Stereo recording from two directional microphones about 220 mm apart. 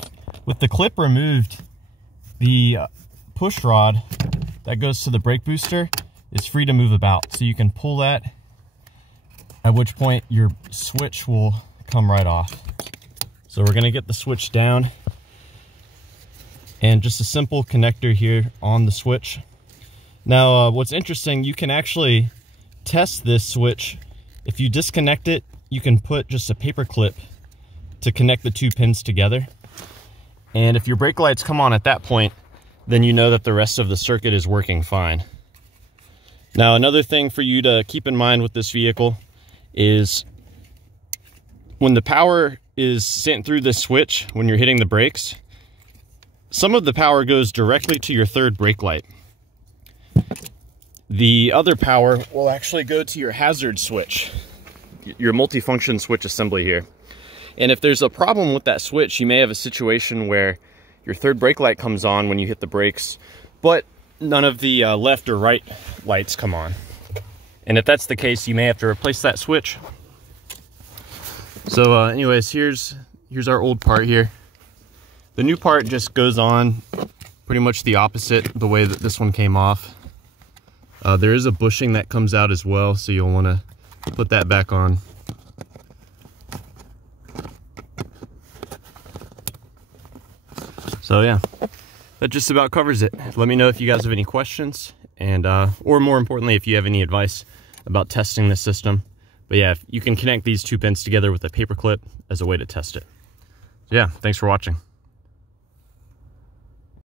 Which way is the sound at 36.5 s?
25° right (ahead or behind).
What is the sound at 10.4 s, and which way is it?
Speech, 30° left (ahead or behind).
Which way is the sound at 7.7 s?
25° left (ahead or behind).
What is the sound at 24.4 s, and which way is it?
Speech, 30° left (ahead or behind).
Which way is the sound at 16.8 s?
30° left (ahead or behind).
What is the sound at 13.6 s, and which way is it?
Speech, 25° left (ahead or behind).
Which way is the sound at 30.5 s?
20° left (ahead or behind).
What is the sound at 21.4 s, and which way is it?
Speech, 30° left (ahead or behind).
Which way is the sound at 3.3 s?
30° left (ahead or behind).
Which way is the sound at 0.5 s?
25° left (ahead or behind).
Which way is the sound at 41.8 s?
20° right (ahead or behind).